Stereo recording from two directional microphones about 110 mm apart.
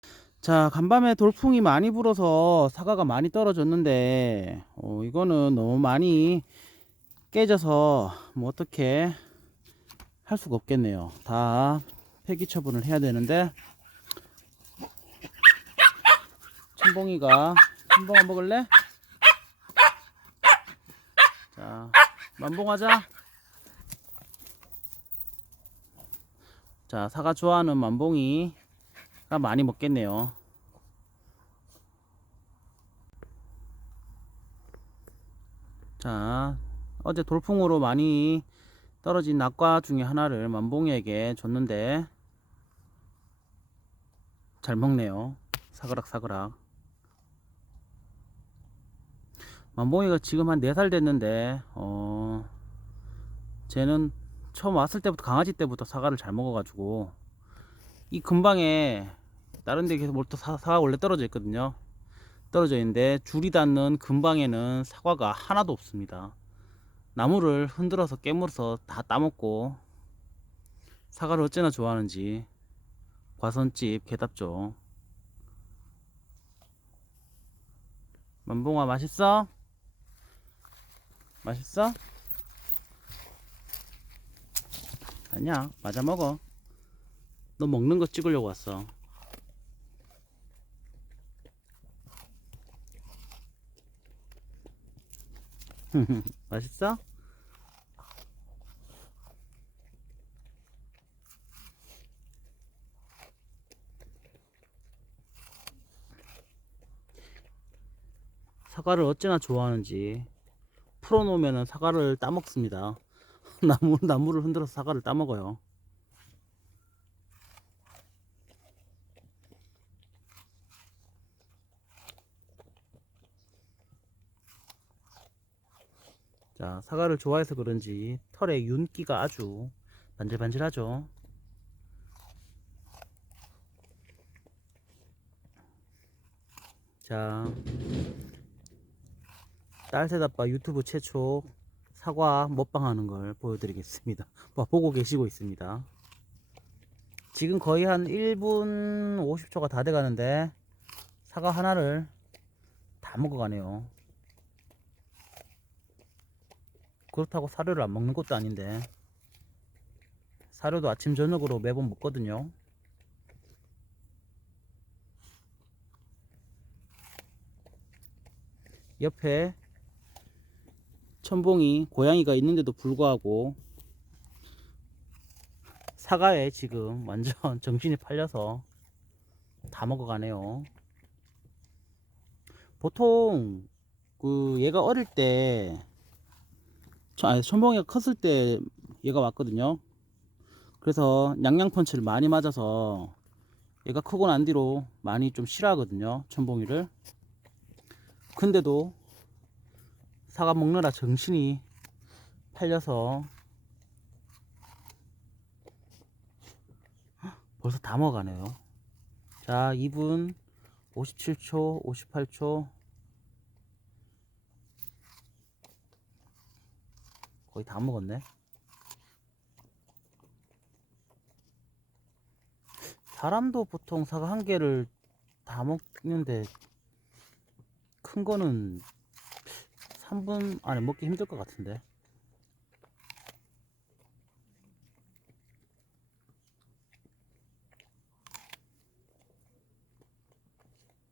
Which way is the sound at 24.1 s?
20° right (ahead or behind).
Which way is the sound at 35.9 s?
5° right (ahead or behind).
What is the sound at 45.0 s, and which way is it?
Speech, 10° right (ahead or behind).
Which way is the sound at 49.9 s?
15° right (ahead or behind).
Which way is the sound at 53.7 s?
15° right (ahead or behind).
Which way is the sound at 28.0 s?
10° right (ahead or behind).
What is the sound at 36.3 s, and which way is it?
Speech, 15° right (ahead or behind).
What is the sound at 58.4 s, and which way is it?
Speech, centre (ahead or behind).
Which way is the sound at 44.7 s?
20° right (ahead or behind).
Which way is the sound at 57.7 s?
5° right (ahead or behind).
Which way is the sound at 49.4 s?
10° right (ahead or behind).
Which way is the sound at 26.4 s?
5° right (ahead or behind).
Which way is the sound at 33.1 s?
Centre (ahead or behind).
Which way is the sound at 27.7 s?
20° right (ahead or behind).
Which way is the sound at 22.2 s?
5° right (ahead or behind).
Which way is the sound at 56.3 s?
25° right (ahead or behind).